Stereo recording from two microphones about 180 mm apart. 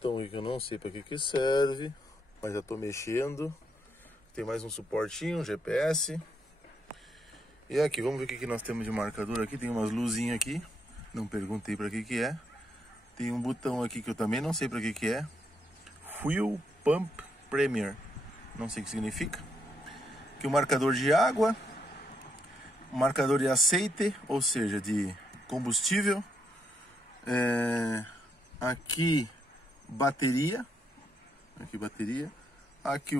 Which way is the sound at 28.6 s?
20° left (ahead or behind).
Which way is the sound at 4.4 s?
5° left (ahead or behind).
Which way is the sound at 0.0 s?
30° left (ahead or behind).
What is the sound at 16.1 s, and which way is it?
Speech, 10° right (ahead or behind).